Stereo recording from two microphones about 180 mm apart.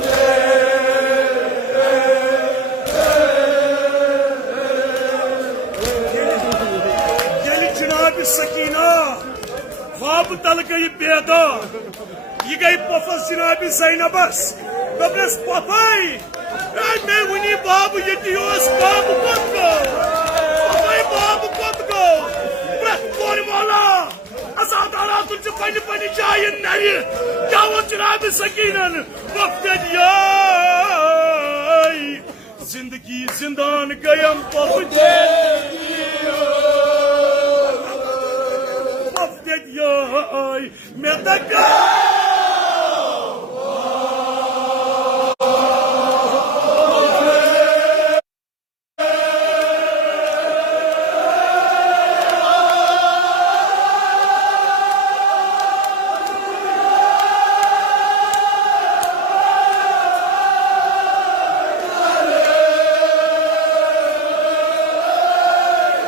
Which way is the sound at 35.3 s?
35° left (ahead or behind).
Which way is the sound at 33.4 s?
5° right (ahead or behind).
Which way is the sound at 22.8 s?
Centre (ahead or behind).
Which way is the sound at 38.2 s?
25° left (ahead or behind).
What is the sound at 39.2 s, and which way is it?
A man's voice, 15° right (ahead or behind).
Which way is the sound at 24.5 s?
15° left (ahead or behind).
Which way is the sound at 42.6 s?
40° right (ahead or behind).